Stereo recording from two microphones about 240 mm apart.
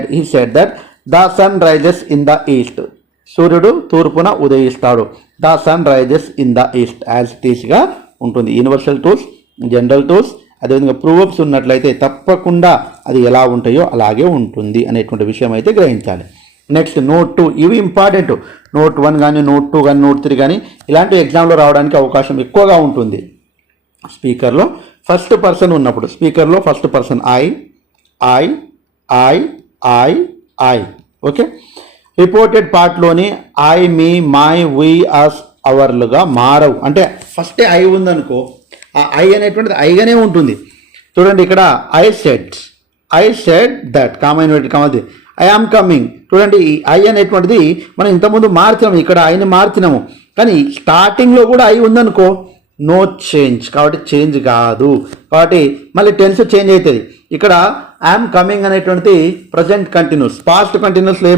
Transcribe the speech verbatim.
he said that the sun rises in the east. సూర్యుడు తూర్పున ఉదయిస్తాడు. The sun rises in the east as it is గా ఉంటుంది. Universal truths, general truths, అదేవిధంగా proofs ఉన్నట్లయితే తప్పకుండా అది ఎలా ఉంటాయో అలాగే ఉంటుంది అనేటువంటి విషయం అయితే గ్రహించాలి. నెక్స్ట్ నోట్ టూ, ఇవి ఇంపార్టెంట్. నోట్ వన్ కానీ నోట్ టూ కానీ నోట్ త్రీ కానీ ఇలాంటి ఎగ్జామ్లో రావడానికి అవకాశం ఎక్కువగా ఉంటుంది. స్పీకర్లో ఫస్ట్ పర్సన్ ఉన్నప్పుడు, స్పీకర్లో first person I I I I I okay. Reported పార్ట్లోని I, me, my, వి, అస్, అవర్లుగా మారవు. అంటే ఫస్ట్ ఐ ఉందనుకో, ఆ ఐ అనేటువంటిది ఐగానే ఉంటుంది. చూడండి ఇక్కడ I said, I said that comma inverted కామాది, I am coming. చూడండి ఈ ఐ అనేటువంటిది మనం ఇంతకుముందు మార్చినాము, ఇక్కడ ఐని మార్చినాము, కానీ స్టార్టింగ్లో కూడా ఐ ఉందనుకో నో చేంజ్, కాబట్టి చేంజ్ కాదు. కాబట్టి మళ్ళీ టెన్స్ చేంజ్ అవుతుంది. ఇక్కడ ఐఎమ్ కమింగ్ అనేటువంటిది ప్రజెంట్ కంటిన్యూస్, పాస్ట్ కంటిన్యూస్లో ఏం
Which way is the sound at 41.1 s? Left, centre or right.
Centre.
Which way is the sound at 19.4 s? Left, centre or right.
Right.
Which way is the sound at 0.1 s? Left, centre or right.
Right.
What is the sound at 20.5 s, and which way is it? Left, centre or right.
Speech, right.